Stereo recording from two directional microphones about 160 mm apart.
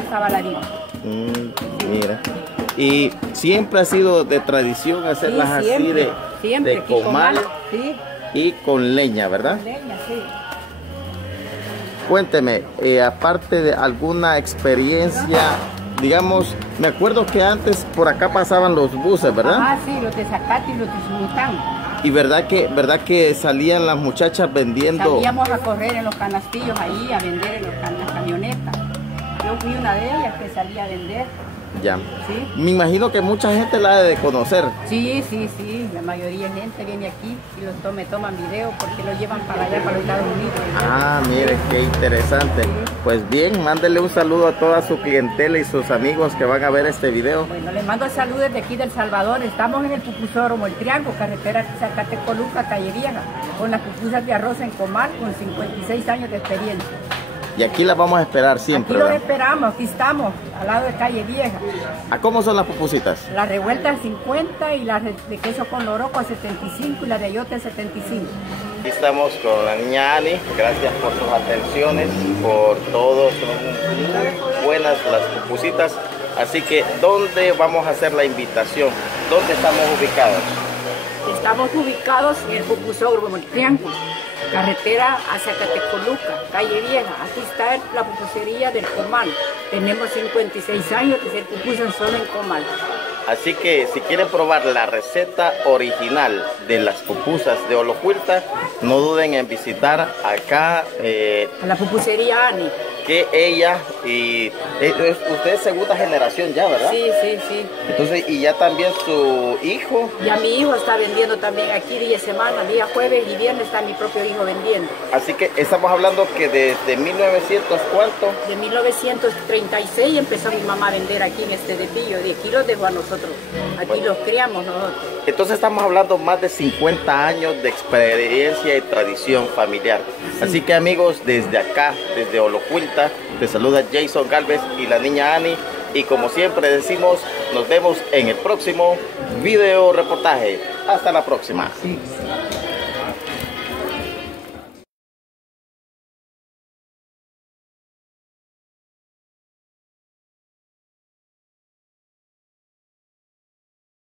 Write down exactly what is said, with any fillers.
Sabaladí. Mm, mira. Y siempre ha sido de tradición hacerlas sí, así de, siempre, de comal sí. y con leña, ¿verdad? Con leña, sí. Cuénteme, eh, aparte de alguna experiencia, digamos, me acuerdo que antes por acá pasaban los buses, ¿verdad? Ah, sí, los de Zacate y los de Zumután. Y verdad que, verdad que salían las muchachas vendiendo. Salíamos a correr en los canastillos ahí, a vender en, los, en las camionetas. Yo fui una de ellas que salía a vender. Ya. ¿Sí? Me imagino que mucha gente la ha de conocer. Sí, sí, sí. La mayoría de gente viene aquí y los tome, toman video porque lo llevan para allá, para los Estados Unidos. Ah, mire, qué interesante. Sí. Pues bien, mándele un saludo a toda su clientela y sus amigos que van a ver este video. Bueno, les mando el saludo desde aquí del Salvador. Estamos en el Pupusódromo, el Triángulo, carretera Zacate-Coluca, calle Vieja, con las pupusas de arroz en comal, con cincuenta y seis años de experiencia. Y aquí las vamos a esperar siempre. Aquí los esperamos, aquí estamos, al lado de calle Vieja. ¿A cómo son las pupusitas? Las revueltas a cincuenta y las de queso con loroco a setenta y cinco y las de ayote a setenta y cinco. Aquí estamos con la niña Ani, gracias por sus atenciones, por todo, son muy buenas las pupusitas. Así que, ¿dónde vamos a hacer la invitación? ¿Dónde estamos ubicados? Estamos ubicados en el Pupusódromo, el Triángulo. Carretera hacia Zacate-Coluca, calle Vieja. Aquí está la pupusería del comal. Tenemos cincuenta y seis años de ser pupusas solo en comal. Así que si quieren probar la receta original de las pupusas de Olocuilta, no duden en visitar acá eh, a la pupusería Ani. Que ella, y eh, usted es segunda generación ya, ¿verdad? Sí, sí, sí. Entonces, y ya también su hijo. Ya mi hijo está vendiendo también aquí día semana, día jueves y viernes está mi propio hijo vendiendo. Así que estamos hablando que desde mil novecientos, ¿cuánto? De mil novecientos treinta y seis empezó mi mamá a vender aquí en este depillo, de aquí los dejó a nosotros, aquí bueno. los criamos nosotros. Entonces estamos hablando más de cincuenta años de experiencia y tradición familiar. Sí. Así que amigos, desde acá, desde Olocuilta, te saluda Jason Galvez y la niña Ani. Y como siempre decimos, nos vemos en el próximo video reportaje. Hasta la próxima. Sí.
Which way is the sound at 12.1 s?
30° left (ahead or behind).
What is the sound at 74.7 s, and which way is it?
Speech, centre (ahead or behind).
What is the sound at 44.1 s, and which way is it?
Speech, 15° left (ahead or behind).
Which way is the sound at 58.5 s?
40° left (ahead or behind).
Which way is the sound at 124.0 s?
20° left (ahead or behind).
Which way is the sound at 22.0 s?
40° left (ahead or behind).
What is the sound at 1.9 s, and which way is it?
Speech, 35° left (ahead or behind).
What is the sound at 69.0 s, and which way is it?
Speech, centre (ahead or behind).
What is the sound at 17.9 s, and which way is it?
Speech, 25° left (ahead or behind).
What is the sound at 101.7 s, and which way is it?
Speech, 25° left (ahead or behind).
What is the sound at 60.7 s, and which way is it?
A woman's voice, 15° right (ahead or behind).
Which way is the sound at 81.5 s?
25° left (ahead or behind).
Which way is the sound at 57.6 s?
35° left (ahead or behind).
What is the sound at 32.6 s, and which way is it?
Speech, 40° left (ahead or behind).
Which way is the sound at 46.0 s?
25° left (ahead or behind).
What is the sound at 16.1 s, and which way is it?
Speech, 40° left (ahead or behind).